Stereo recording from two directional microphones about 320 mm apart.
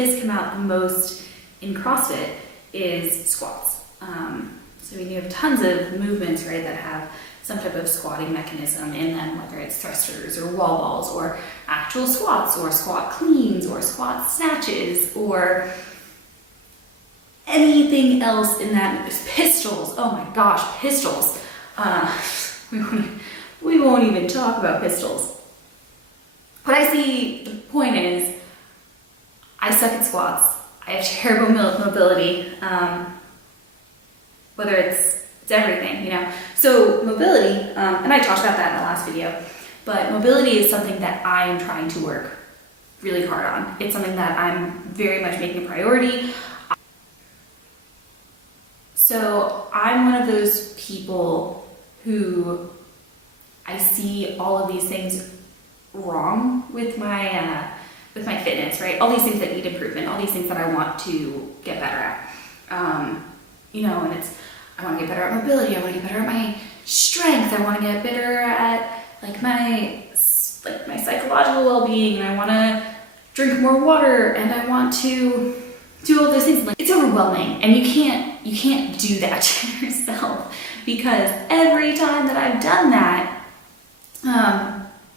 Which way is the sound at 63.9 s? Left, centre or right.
Centre.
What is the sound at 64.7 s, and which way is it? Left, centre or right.
A woman's voice, centre.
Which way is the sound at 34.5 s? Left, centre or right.
Centre.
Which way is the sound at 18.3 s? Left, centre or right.
Centre.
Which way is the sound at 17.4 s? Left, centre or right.
Centre.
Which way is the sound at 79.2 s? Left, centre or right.
Centre.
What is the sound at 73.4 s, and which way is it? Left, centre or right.
A woman's voice, centre.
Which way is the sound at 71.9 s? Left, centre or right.
Centre.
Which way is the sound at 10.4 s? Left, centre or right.
Centre.